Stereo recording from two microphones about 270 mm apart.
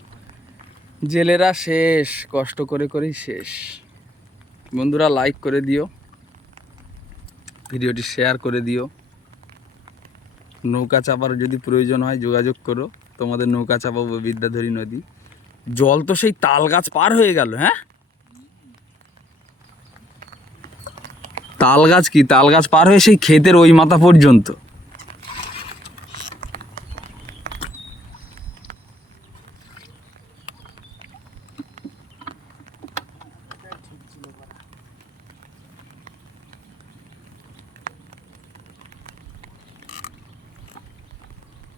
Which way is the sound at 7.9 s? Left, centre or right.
Centre.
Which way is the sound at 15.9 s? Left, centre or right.
Left.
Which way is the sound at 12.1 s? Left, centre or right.
Left.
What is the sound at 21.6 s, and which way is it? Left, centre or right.
Speech, centre.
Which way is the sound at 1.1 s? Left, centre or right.
Centre.